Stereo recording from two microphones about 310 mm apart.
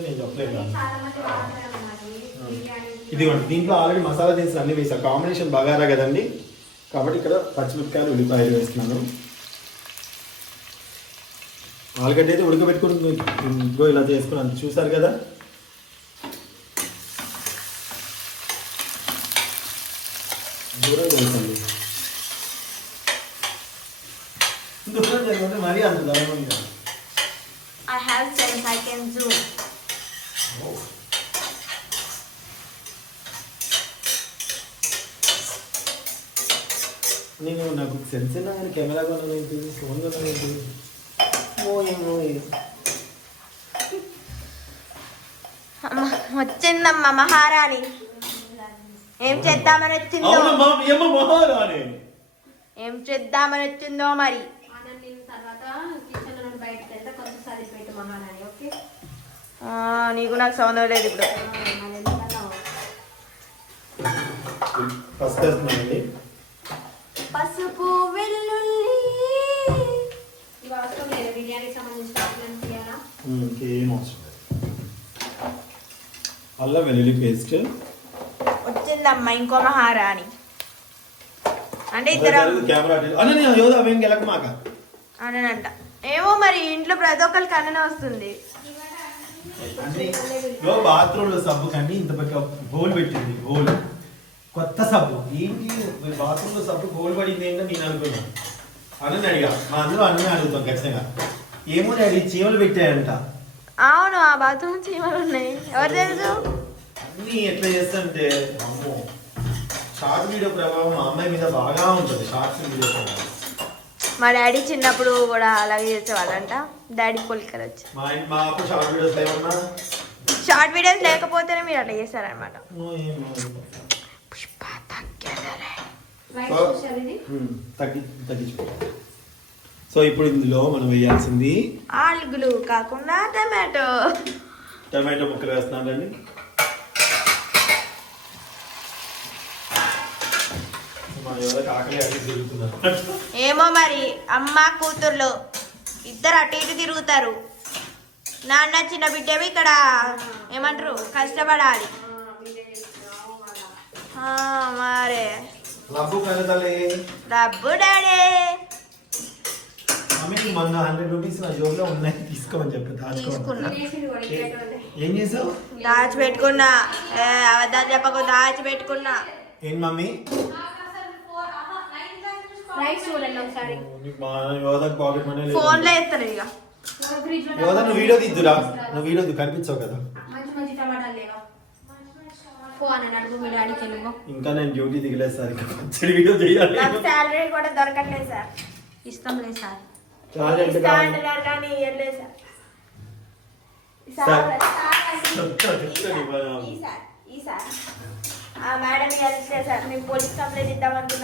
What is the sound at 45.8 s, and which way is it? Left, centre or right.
A woman's voice, centre.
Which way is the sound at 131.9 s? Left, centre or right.
Centre.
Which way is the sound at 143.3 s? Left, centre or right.
Centre.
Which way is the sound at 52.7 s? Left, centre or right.
Centre.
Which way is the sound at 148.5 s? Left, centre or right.
Centre.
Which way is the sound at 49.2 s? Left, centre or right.
Centre.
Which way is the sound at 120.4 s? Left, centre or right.
Centre.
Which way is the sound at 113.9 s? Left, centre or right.
Centre.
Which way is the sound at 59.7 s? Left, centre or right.
Centre.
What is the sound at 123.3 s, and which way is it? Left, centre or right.
Whispering, centre.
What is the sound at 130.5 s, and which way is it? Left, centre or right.
A man's voice, centre.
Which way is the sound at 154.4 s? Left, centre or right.
Centre.